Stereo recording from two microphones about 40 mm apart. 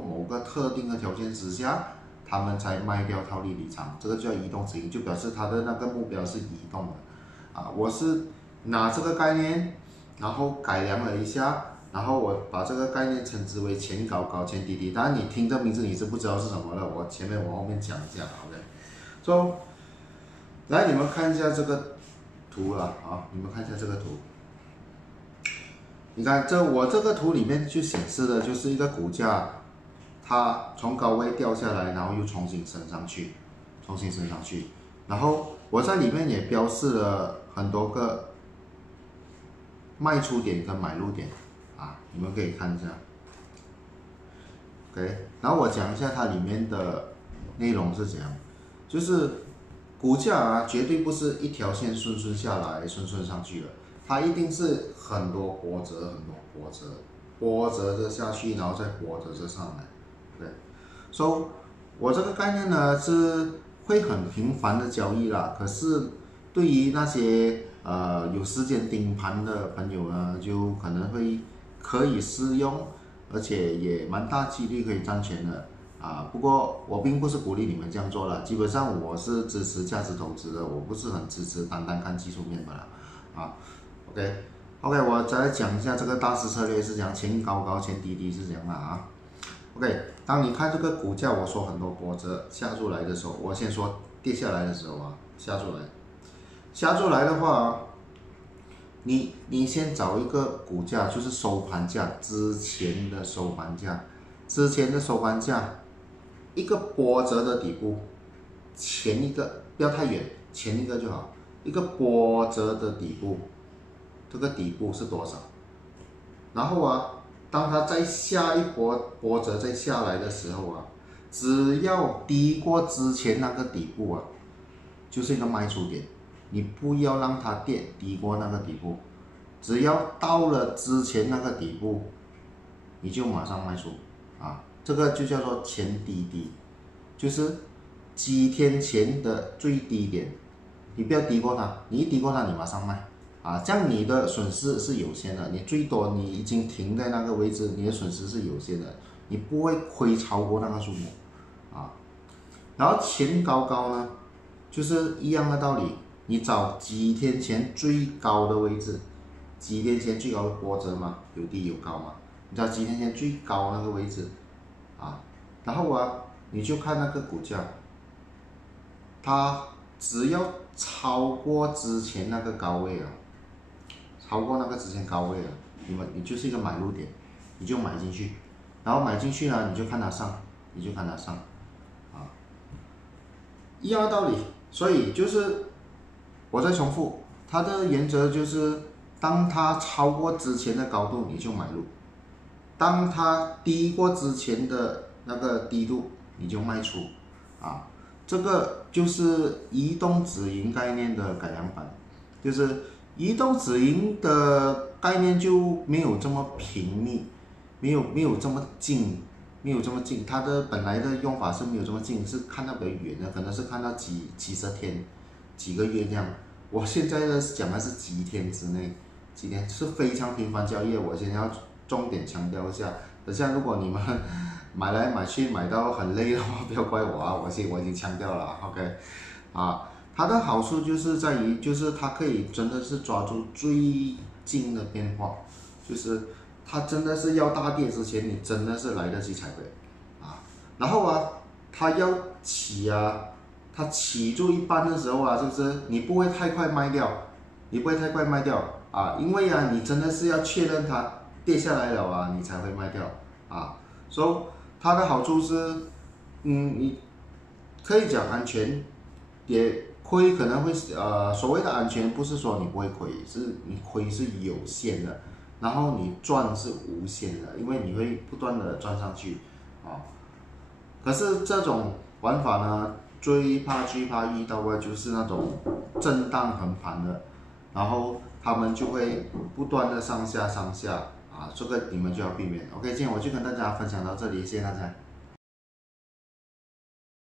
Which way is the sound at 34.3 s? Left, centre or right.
Centre.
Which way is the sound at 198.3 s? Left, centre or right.
Centre.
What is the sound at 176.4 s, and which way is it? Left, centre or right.
A man's voice, centre.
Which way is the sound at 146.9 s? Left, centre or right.
Right.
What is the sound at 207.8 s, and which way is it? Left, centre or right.
A man's voice, centre.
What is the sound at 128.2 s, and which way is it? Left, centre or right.
A man's voice, right.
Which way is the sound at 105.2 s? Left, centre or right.
Centre.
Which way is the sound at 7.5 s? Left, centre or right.
Centre.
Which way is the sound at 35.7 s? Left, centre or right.
Centre.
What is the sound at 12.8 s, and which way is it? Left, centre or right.
Speech, centre.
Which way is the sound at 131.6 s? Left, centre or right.
Right.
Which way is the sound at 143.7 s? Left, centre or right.
Centre.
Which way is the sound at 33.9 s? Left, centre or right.
Right.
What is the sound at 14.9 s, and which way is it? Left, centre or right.
Speech, centre.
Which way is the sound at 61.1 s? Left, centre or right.
Centre.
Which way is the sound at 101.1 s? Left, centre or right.
Centre.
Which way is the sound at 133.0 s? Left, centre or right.
Centre.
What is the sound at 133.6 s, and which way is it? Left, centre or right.
Speech, centre.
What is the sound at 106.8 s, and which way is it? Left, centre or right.
Speech, centre.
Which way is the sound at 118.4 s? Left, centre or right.
Centre.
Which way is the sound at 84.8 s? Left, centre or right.
Centre.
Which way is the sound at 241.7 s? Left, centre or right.
Centre.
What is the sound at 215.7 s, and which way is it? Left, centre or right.
Speech, centre.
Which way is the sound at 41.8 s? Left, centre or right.
Centre.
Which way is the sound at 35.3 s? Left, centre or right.
Right.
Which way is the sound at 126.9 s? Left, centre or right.
Right.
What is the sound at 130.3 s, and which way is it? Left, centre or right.
Speech, centre.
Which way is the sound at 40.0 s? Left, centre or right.
Centre.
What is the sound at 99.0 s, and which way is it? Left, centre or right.
Speech, centre.